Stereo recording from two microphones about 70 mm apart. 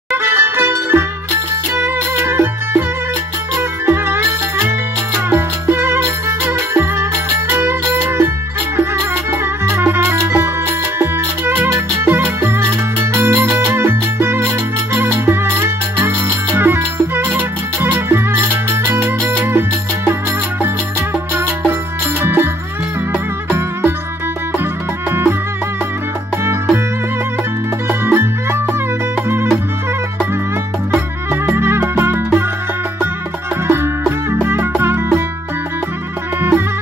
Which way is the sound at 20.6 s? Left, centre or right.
Right.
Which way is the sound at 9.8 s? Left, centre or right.
Right.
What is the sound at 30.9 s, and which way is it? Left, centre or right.
Music, right.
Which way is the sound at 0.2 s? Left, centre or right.
Right.